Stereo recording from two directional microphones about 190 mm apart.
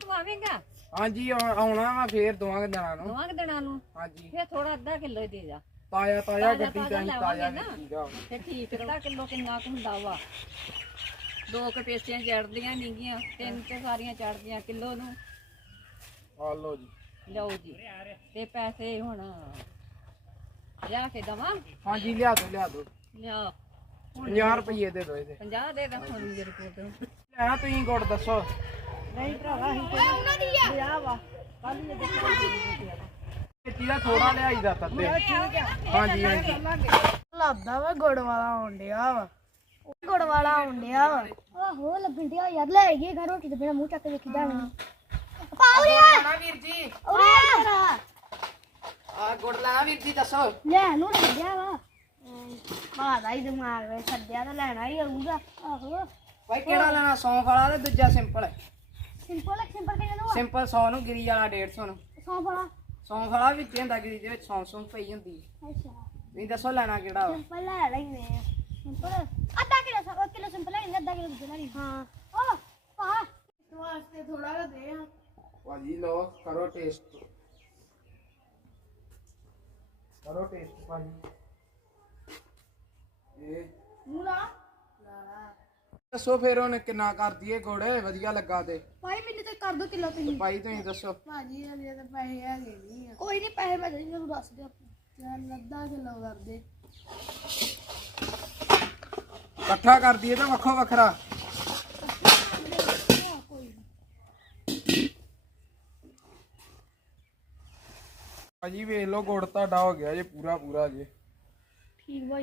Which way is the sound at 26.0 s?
25° right (ahead or behind).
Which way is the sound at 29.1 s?
30° right (ahead or behind).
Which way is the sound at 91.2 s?
15° left (ahead or behind).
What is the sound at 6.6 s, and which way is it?
A woman's voice, 40° right (ahead or behind).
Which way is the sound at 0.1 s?
40° right (ahead or behind).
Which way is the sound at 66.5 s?
15° right (ahead or behind).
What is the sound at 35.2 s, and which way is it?
Speech, 35° right (ahead or behind).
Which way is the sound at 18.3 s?
35° right (ahead or behind).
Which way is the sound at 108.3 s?
15° right (ahead or behind).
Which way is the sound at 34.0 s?
25° right (ahead or behind).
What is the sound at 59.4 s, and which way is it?
Speech, 5° left (ahead or behind).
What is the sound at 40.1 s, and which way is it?
A child's voice, centre (ahead or behind).